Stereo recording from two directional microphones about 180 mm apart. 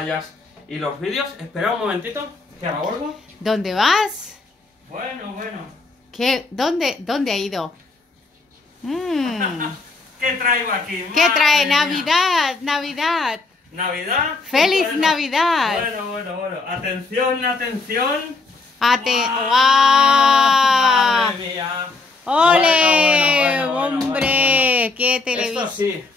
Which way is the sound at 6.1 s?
Centre (ahead or behind).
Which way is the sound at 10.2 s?
50° right (ahead or behind).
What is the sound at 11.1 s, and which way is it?
A woman's voice, centre (ahead or behind).